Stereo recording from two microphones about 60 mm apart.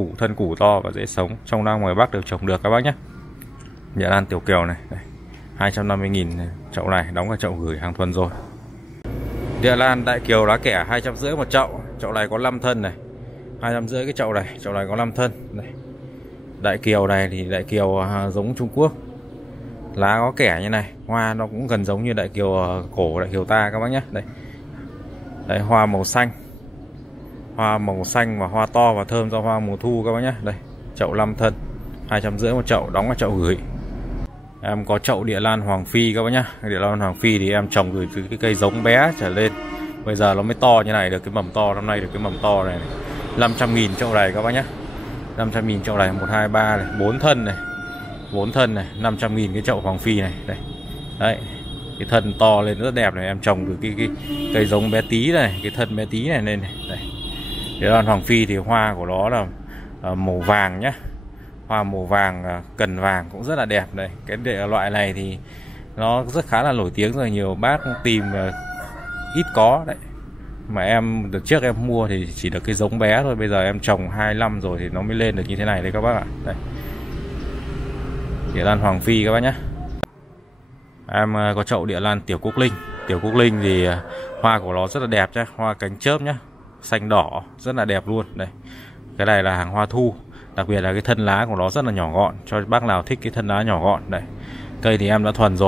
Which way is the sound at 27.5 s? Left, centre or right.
Left.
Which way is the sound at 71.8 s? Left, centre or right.
Left.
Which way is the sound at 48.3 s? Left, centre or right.
Centre.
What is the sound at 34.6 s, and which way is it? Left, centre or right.
Speech, left.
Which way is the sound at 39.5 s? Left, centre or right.
Centre.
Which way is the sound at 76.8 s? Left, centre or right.
Centre.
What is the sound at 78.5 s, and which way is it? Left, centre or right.
Speech, centre.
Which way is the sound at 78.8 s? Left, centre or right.
Left.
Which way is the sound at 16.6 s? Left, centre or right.
Centre.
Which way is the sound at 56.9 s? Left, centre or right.
Centre.